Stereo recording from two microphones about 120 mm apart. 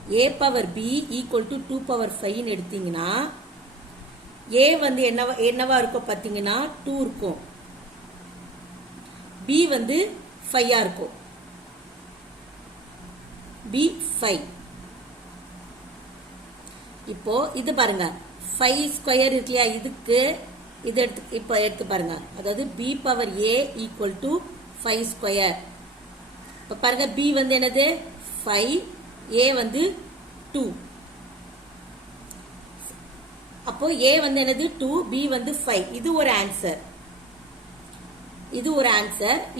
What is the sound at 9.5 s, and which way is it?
Speech, 50° right (ahead or behind).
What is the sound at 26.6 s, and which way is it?
A woman's voice, 45° right (ahead or behind).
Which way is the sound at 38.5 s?
45° right (ahead or behind).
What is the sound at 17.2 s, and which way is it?
Speech, 45° right (ahead or behind).